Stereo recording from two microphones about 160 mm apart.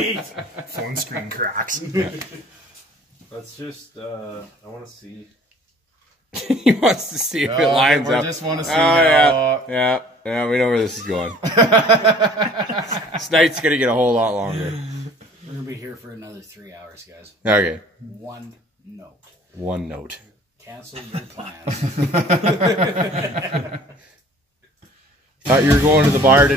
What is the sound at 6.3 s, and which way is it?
Speech, centre (ahead or behind).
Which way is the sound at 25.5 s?
15° right (ahead or behind).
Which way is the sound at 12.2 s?
25° right (ahead or behind).